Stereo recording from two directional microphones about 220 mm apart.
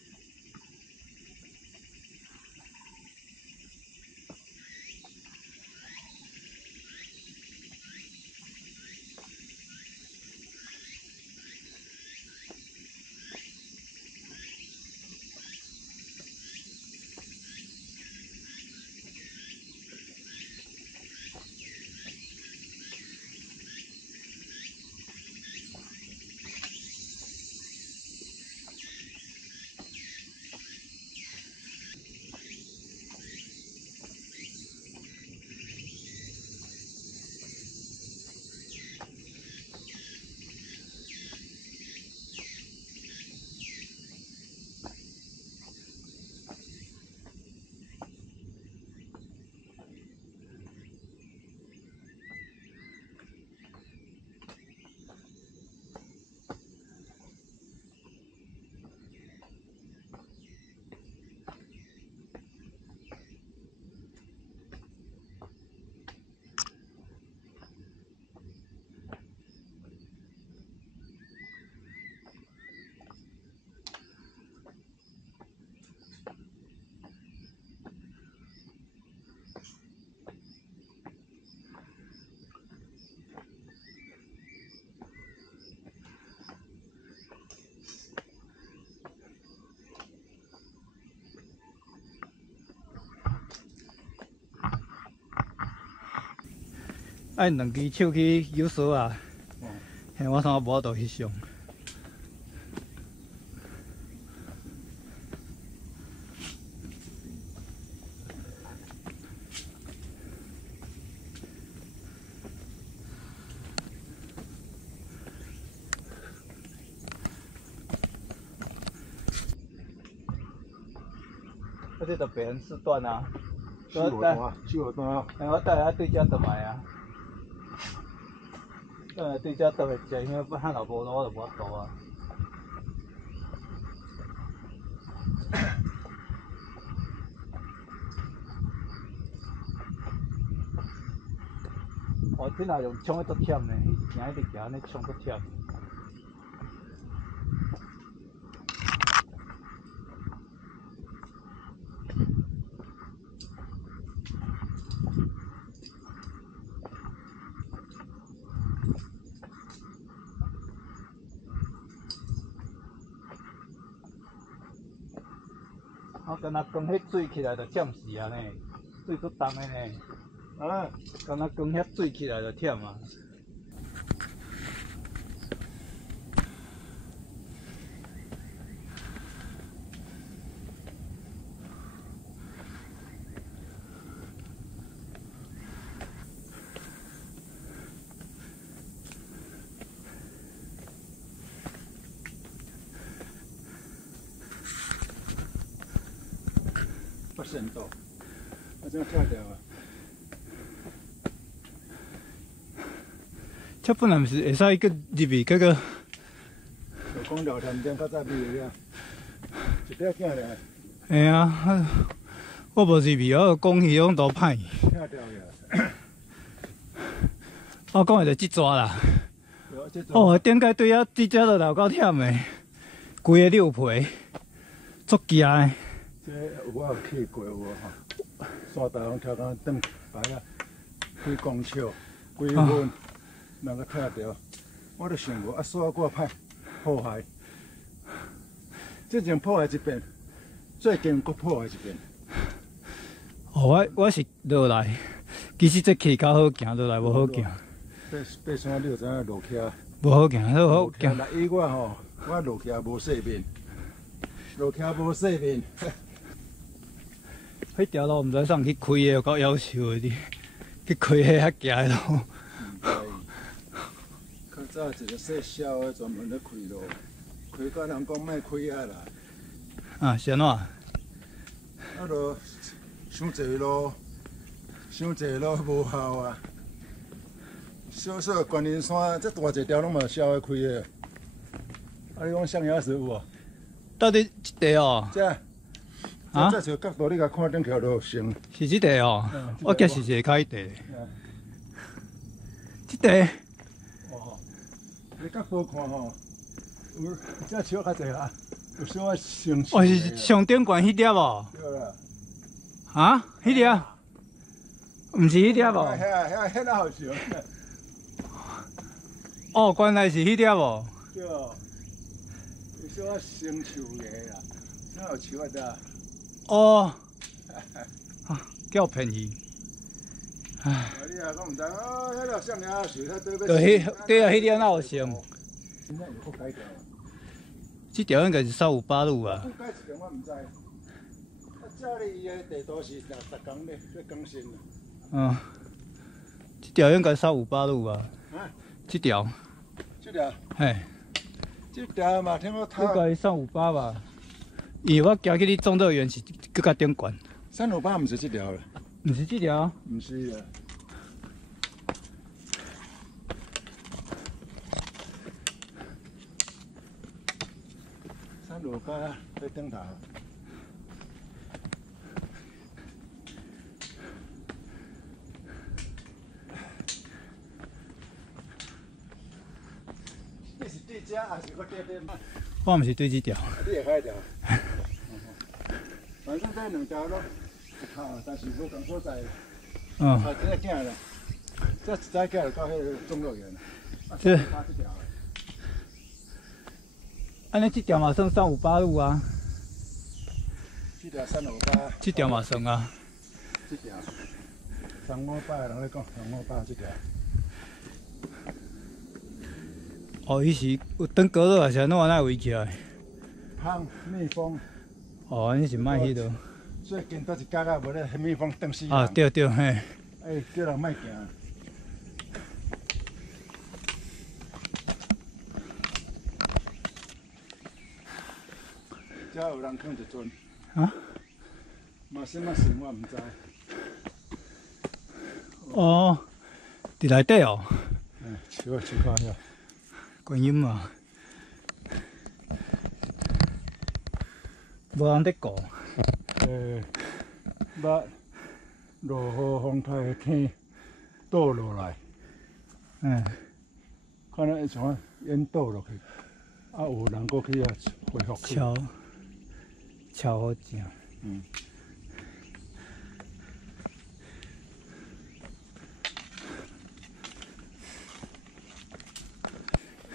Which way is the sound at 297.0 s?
Centre (ahead or behind).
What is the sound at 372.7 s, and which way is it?
Speech, 10° right (ahead or behind).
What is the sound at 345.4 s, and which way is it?
Speech, 25° left (ahead or behind).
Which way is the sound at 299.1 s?
5° right (ahead or behind).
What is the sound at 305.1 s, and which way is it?
Speech, centre (ahead or behind).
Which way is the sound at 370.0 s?
Centre (ahead or behind).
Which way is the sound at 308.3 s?
Centre (ahead or behind).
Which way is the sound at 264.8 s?
Centre (ahead or behind).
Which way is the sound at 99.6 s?
Centre (ahead or behind).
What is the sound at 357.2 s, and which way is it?
Typing, centre (ahead or behind).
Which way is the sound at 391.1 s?
Centre (ahead or behind).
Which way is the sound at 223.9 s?
10° right (ahead or behind).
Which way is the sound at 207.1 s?
Centre (ahead or behind).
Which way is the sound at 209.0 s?
Centre (ahead or behind).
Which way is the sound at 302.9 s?
Centre (ahead or behind).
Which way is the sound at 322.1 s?
Centre (ahead or behind).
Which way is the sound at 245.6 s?
25° left (ahead or behind).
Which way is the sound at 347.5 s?
5° left (ahead or behind).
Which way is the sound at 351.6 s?
Centre (ahead or behind).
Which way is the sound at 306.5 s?
20° right (ahead or behind).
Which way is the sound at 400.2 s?
Centre (ahead or behind).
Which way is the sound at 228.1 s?
5° left (ahead or behind).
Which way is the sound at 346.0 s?
5° left (ahead or behind).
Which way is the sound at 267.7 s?
Centre (ahead or behind).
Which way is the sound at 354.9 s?
Centre (ahead or behind).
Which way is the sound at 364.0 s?
Centre (ahead or behind).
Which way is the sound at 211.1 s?
5° right (ahead or behind).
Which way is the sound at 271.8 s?
Centre (ahead or behind).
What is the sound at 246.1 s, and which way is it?
Speech, 5° right (ahead or behind).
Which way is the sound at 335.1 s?
Centre (ahead or behind).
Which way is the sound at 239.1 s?
5° left (ahead or behind).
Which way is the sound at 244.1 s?
25° left (ahead or behind).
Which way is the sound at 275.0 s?
5° right (ahead or behind).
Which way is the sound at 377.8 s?
Centre (ahead or behind).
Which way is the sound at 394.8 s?
Centre (ahead or behind).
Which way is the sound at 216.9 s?
Centre (ahead or behind).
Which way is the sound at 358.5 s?
Centre (ahead or behind).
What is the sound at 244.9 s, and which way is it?
Gasp, 10° right (ahead or behind).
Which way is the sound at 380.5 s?
Centre (ahead or behind).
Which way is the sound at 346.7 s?
5° right (ahead or behind).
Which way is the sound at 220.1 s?
5° right (ahead or behind).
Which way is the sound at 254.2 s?
Centre (ahead or behind).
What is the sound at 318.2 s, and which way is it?
Speech, centre (ahead or behind).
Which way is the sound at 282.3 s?
5° right (ahead or behind).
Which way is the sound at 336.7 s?
Centre (ahead or behind).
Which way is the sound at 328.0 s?
Centre (ahead or behind).